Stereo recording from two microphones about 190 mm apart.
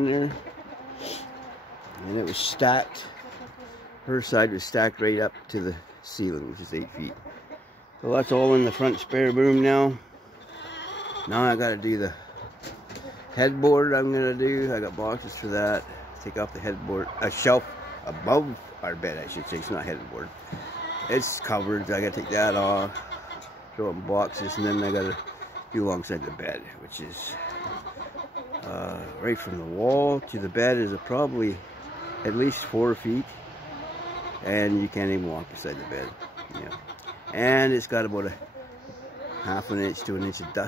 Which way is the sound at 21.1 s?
15° left (ahead or behind).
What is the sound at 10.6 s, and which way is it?
Goat, 65° left (ahead or behind).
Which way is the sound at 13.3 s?
20° left (ahead or behind).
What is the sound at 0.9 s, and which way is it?
Vehicle, 35° left (ahead or behind).